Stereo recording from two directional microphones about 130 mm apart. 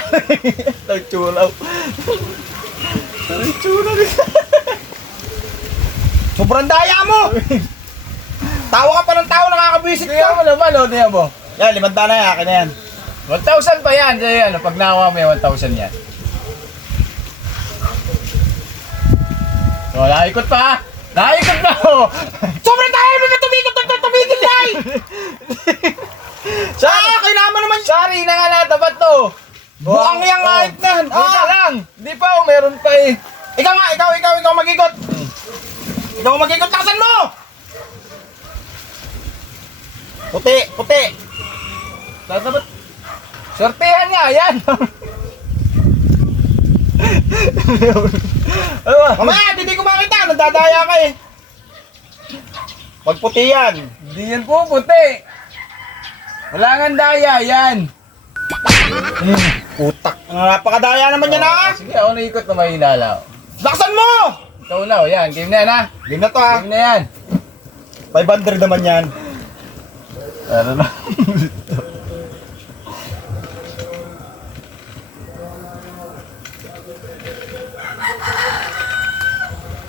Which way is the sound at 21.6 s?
15° right (ahead or behind).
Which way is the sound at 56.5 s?
25° right (ahead or behind).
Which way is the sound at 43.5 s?
25° right (ahead or behind).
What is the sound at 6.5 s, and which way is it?
Speech, 20° right (ahead or behind).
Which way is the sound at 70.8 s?
15° right (ahead or behind).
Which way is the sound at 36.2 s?
25° right (ahead or behind).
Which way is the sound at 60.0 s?
20° right (ahead or behind).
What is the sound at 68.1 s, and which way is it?
Speech, 20° right (ahead or behind).